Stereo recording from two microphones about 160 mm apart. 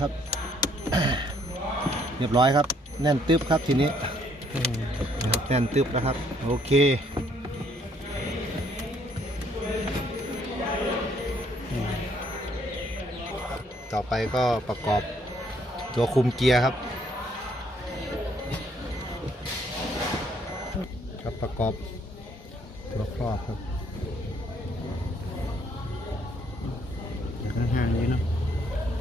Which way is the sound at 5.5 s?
40° right (ahead or behind).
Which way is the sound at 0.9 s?
30° right (ahead or behind).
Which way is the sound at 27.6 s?
55° left (ahead or behind).